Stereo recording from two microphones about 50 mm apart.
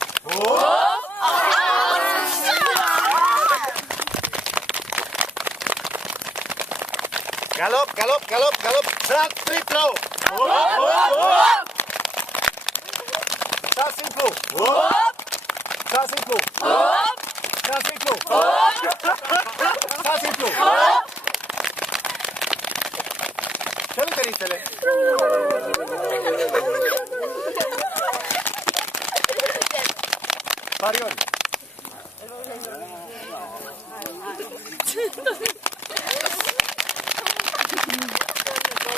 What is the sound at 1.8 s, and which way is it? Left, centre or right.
Music, centre.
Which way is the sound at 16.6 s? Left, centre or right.
Centre.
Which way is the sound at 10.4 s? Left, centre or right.
Centre.